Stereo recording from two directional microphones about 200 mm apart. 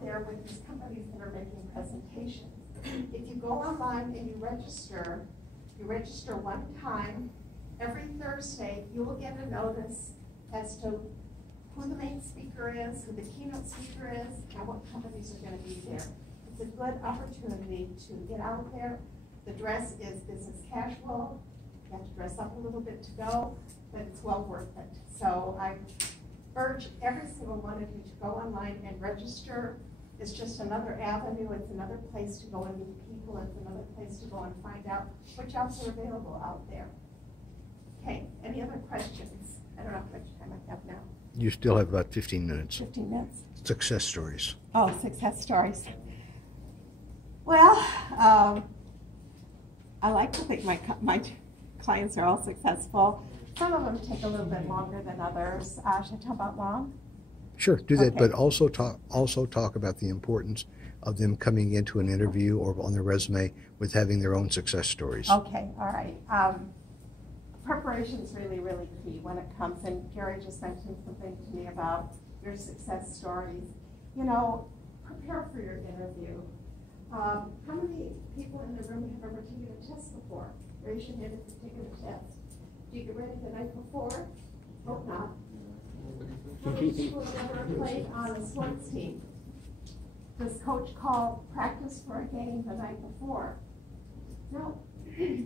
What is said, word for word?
there with these companies that are making presentations. If you go online and you register, you register one time, every Thursday you will get a notice as to who the main speaker is, who the keynote speaker is, and what companies are going to be there. It's a good opportunity to get out there. The dress is business casual. You have to dress up a little bit to go, but it's well worth it. So I urge every single one of you to go online and register. It's just another avenue. It's another place to go and meet people. It's another place to go and find out what jobs are available out there. Okay, any other questions? I don't know how much time I have now. You still have about fifteen minutes. fifteen minutes. Success stories. Oh, success stories. Well, um, I like to think my, my clients are all successful. Some of them take a little bit longer than others. Uh, should I talk about long? Sure, do that, okay. But also talk, also talk about the importance of them coming into an interview or on their resume with having their own success stories. Okay, all right. Um, preparation is really, really key when it comes, and Gary just mentioned something to me about your success stories. You know, prepare for your interview. Um, how many people in the room have ever taken a test before? Raise your hand if you've taken a test. Do you get ready the night before? Hope not. How many people have ever played on a sports team? Does coach call practice for a game the night before? No.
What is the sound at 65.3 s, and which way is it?
A woman's voice, 15° right (ahead or behind).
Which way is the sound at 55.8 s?
5° right (ahead or behind).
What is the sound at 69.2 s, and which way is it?
Speech, 5° left (ahead or behind).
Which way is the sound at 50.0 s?
25° right (ahead or behind).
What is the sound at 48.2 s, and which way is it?
A woman's voice, 30° right (ahead or behind).